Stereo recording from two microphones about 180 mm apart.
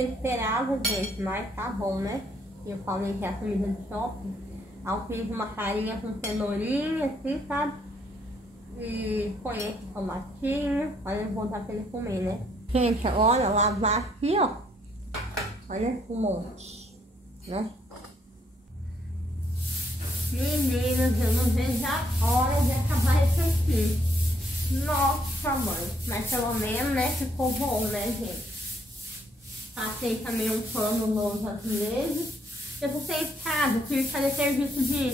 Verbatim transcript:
Esperava às vezes, mas tá bom, né? Eu falei que é a comida de shopping. Aí eu fiz uma carinha com cenourinha, assim, sabe? E põe esse tomatinho. Olha, eu vou dar pra ele comer, né? Gente, olha, lavar aqui, ó. Olha um monte, né? Meninas, eu não vejo a hora de acabar isso aqui. Nossa, mãe. Mas pelo menos, né, ficou bom, né, gente? Passei também um pano nos azulejos. Eu vou ter escada, tive que fazer serviço de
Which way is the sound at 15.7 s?
40° right (ahead or behind).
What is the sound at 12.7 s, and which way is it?
A woman's voice, 35° right (ahead or behind).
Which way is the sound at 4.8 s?
15° right (ahead or behind).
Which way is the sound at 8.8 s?
10° right (ahead or behind).